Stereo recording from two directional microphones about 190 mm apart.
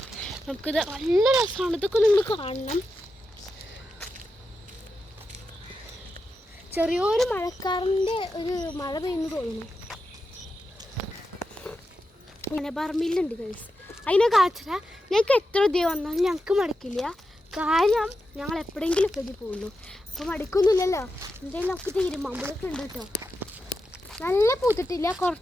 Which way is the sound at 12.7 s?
Centre (ahead or behind).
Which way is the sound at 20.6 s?
20° left (ahead or behind).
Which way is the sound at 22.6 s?
5° left (ahead or behind).